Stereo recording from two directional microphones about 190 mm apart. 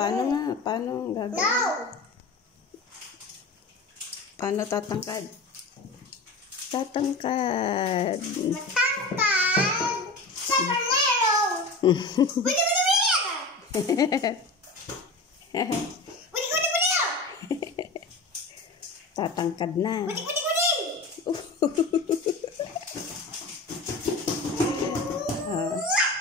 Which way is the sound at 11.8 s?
25° left (ahead or behind).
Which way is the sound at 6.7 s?
30° left (ahead or behind).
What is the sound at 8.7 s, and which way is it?
Child singing, 10° right (ahead or behind).